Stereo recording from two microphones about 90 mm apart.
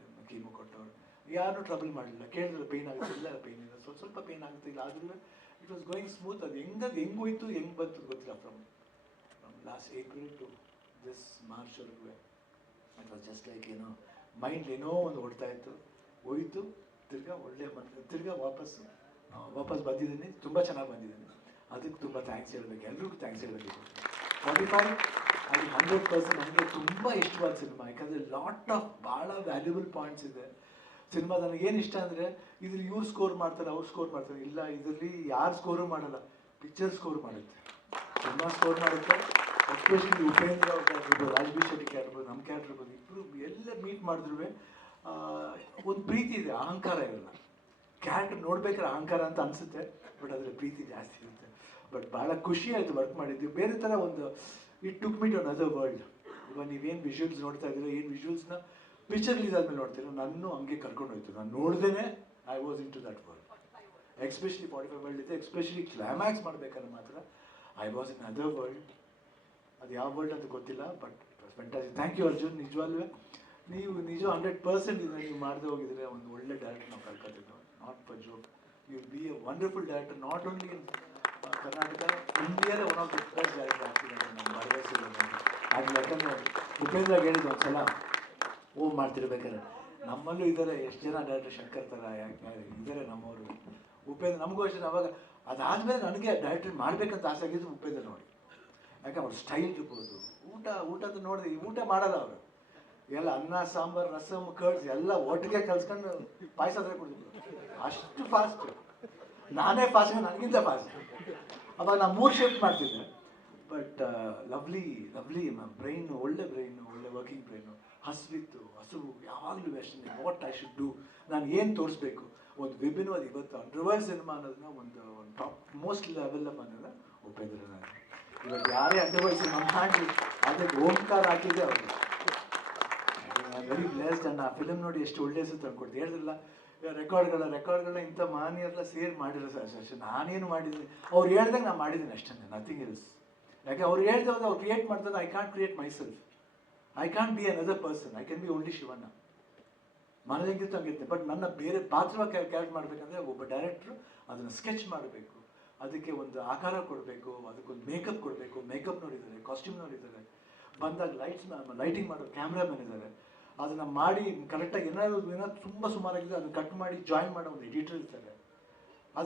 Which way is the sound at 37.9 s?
20° right (ahead or behind).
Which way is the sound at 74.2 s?
20° left (ahead or behind).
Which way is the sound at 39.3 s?
55° left (ahead or behind).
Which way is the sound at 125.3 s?
20° left (ahead or behind).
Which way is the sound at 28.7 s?
20° left (ahead or behind).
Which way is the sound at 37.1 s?
25° left (ahead or behind).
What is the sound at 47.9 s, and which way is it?
A man's voice, 20° left (ahead or behind).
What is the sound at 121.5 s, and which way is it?
A man's voice, 20° left (ahead or behind).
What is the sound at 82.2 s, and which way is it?
Speech, 75° left (ahead or behind).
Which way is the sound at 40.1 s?
55° left (ahead or behind).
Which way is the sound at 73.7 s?
20° right (ahead or behind).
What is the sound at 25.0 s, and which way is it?
A man's voice, 65° left (ahead or behind).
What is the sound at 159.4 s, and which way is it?
Speech, 20° left (ahead or behind).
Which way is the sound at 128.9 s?
60° left (ahead or behind).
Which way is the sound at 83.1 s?
55° left (ahead or behind).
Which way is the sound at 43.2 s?
20° left (ahead or behind).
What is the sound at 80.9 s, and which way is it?
Speech, 50° left (ahead or behind).